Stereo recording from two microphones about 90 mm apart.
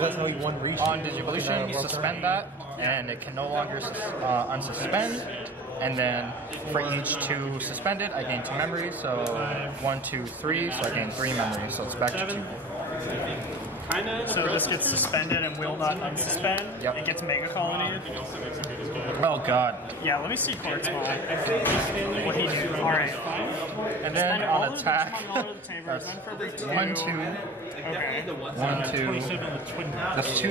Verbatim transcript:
That's how he won region. On Digivolution, you suspend that, and it can no longer uh, unsuspend. And then for each two suspended, I gain two memories. So one, two, three. So I gain three memories. So it's back to two. So this gets suspended and will not unsuspend. Yep. It gets mega colonied. Oh god. Yeah, let me see Quartz mod. What he do. Alright. And then on attack. That's one, two. Okay. One, two. That's two.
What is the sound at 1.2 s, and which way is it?
A man's voice, 20° right (ahead or behind).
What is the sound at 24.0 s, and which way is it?
A man's voice, 20° right (ahead or behind).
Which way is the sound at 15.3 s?
30° left (ahead or behind).